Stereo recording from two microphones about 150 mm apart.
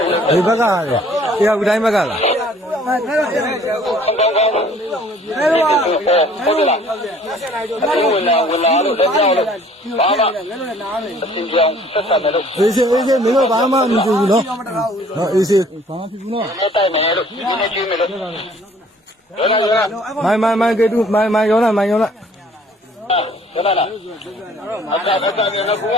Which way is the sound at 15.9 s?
40° right (ahead or behind).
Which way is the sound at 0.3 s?
20° right (ahead or behind).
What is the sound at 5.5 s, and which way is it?
Speech, 45° left (ahead or behind).